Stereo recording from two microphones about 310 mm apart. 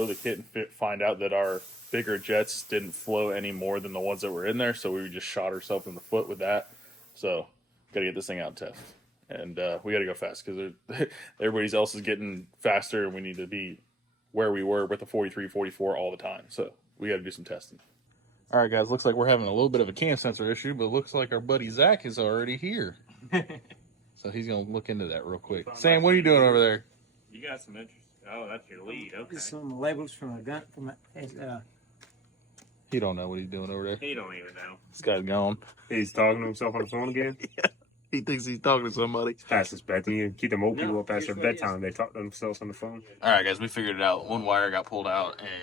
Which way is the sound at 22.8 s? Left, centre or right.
Centre.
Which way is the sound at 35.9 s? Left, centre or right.
Left.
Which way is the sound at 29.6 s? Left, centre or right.
Centre.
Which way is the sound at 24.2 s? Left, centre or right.
Left.